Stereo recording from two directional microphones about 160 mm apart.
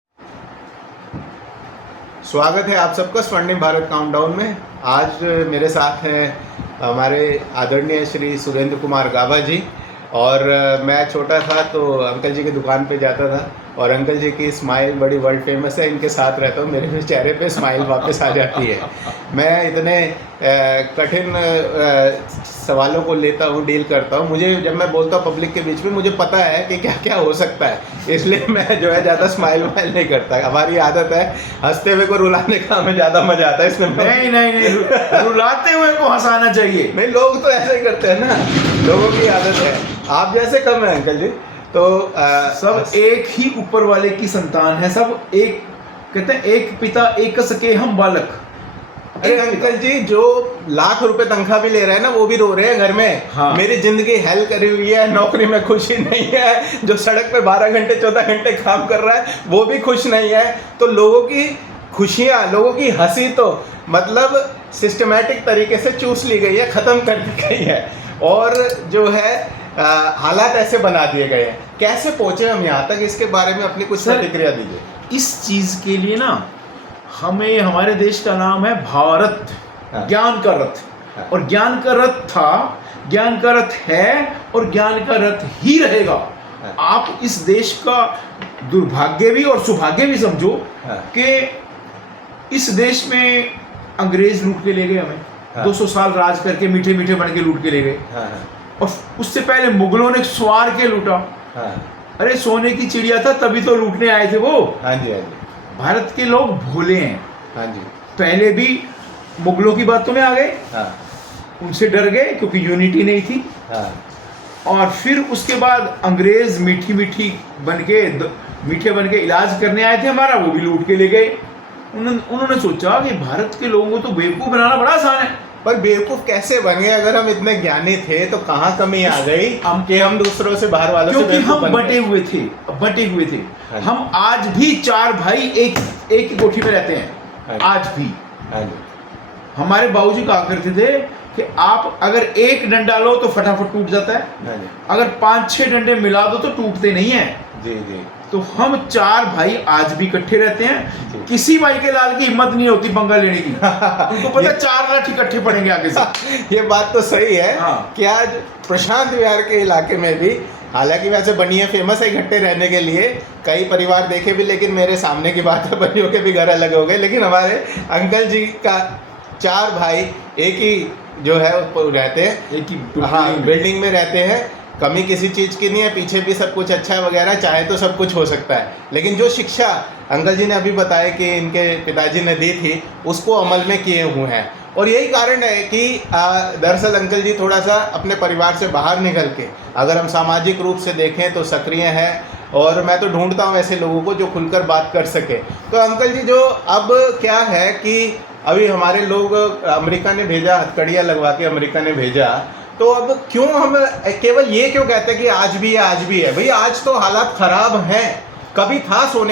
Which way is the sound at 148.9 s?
20° left (ahead or behind).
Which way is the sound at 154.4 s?
30° left (ahead or behind).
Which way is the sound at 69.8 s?
20° right (ahead or behind).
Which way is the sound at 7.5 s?
20° right (ahead or behind).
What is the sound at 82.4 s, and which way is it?
Speech, 20° left (ahead or behind).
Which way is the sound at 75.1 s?
30° left (ahead or behind).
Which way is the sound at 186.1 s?
20° right (ahead or behind).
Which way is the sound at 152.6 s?
25° left (ahead or behind).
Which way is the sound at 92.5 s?
25° left (ahead or behind).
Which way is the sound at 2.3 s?
20° right (ahead or behind).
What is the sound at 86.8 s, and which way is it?
Speech, 25° left (ahead or behind).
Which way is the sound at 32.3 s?
20° right (ahead or behind).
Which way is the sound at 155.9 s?
20° right (ahead or behind).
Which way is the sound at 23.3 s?
20° right (ahead or behind).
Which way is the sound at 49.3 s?
20° right (ahead or behind).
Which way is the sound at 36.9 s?
20° right (ahead or behind).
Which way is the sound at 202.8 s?
20° right (ahead or behind).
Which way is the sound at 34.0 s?
25° left (ahead or behind).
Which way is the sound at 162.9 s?
20° right (ahead or behind).